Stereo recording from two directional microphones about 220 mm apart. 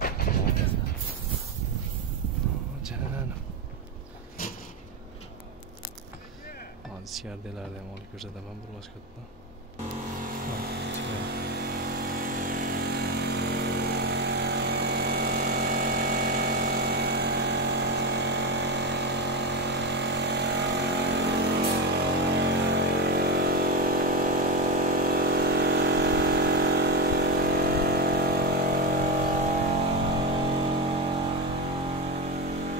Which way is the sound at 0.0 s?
45° left (ahead or behind).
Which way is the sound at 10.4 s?
50° right (ahead or behind).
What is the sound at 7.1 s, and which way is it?
Speech, centre (ahead or behind).